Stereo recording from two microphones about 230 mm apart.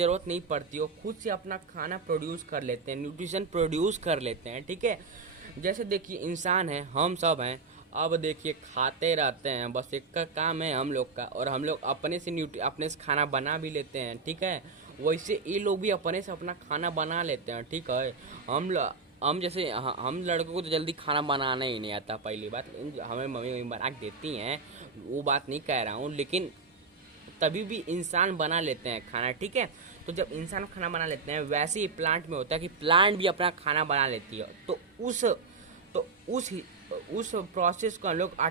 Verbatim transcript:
जरूरत नहीं पड़ती हो, खुद से अपना खाना प्रोड्यूस कर लेते हैं, न्यूट्रिशन प्रोड्यूस कर लेते हैं। ठीक है, जैसे देखिए इंसान है, हम सब हैं, अब देखिए खाते रहते हैं, बस एक का काम है हम लोग का, और हम लोग अपने से न्यूट्रि अपने से खाना बना भी लेते हैं। ठीक है, वैसे ये लोग भी अपने से अपना खाना बना लेते हैं। ठीक है, हम हम जैसे हम लड़कों को तो जल्दी खाना बनाना ही नहीं आता, पहली बात हमें मम्मी मम्मी बना के देती हैं, वो बात नहीं कह रहा हूँ, लेकिन तभी भी इंसान बना लेते हैं खाना। ठीक है, तो जब इंसान खाना बना लेते हैं, वैसे ही प्लांट में होता है कि प्लांट भी अपना खाना बना लेती है। तो उस तो उस उस प्रोसेस को हम लोग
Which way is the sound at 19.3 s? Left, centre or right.
Right.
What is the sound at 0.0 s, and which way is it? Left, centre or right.
Speech, right.